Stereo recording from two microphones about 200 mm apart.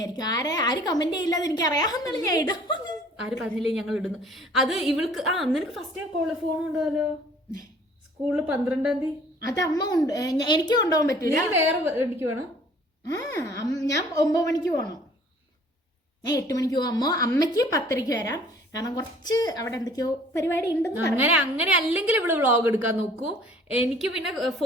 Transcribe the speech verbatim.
എനിക്ക് ആരെ ആര് കമന്റ് ചെയ്യില്ലാതെ എനിക്ക് അറിയാമെന്നാലും ഞാൻ ഇടും. ആര് പറഞ്ഞില്ലേ ഞങ്ങൾ ഇടുന്നു. അത് ഇവൾക്ക് ആ നിനക്ക് ഫസ്റ്റ് കോള് ഫോൺ ഉണ്ടല്ലോ സ്കൂളിൽ പന്ത്രണ്ടാം തീയതി. അത് അമ്മ ഉണ്ട്, എനിക്ക് കൊണ്ടുപോകാൻ പറ്റില്ല. വേറെ എനിക്ക് വേണം. ആ ഞാൻ ഒമ്പത് മണിക്ക് പോകണം. ഞാൻ എട്ട് മണിക്ക് പോകും. അമ്മ അമ്മയ്ക്ക് പത്തരയ്ക്ക് വരാം. കാരണം കുറച്ച് അവിടെ എന്തൊക്കെയോ പരിപാടി ഉണ്ട്. അങ്ങനെ അങ്ങനെ അല്ലെങ്കിൽ ഇവള് വ്ളോഗ് എടുക്കാൻ നോക്കൂ. എനിക്ക് പിന്നെ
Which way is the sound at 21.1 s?
10° right (ahead or behind).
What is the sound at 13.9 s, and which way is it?
A woman's voice, 15° left (ahead or behind).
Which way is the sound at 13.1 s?
15° left (ahead or behind).